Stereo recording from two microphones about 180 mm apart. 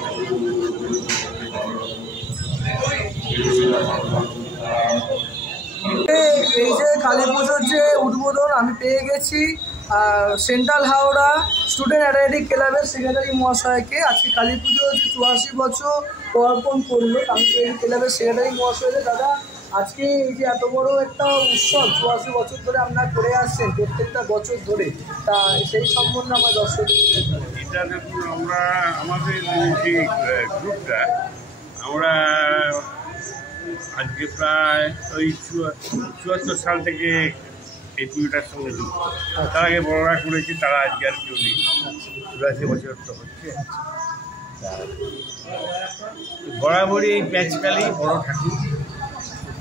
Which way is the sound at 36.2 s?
Centre (ahead or behind).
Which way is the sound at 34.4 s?
Centre (ahead or behind).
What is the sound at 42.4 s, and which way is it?
Speech, centre (ahead or behind).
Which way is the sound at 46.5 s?
5° left (ahead or behind).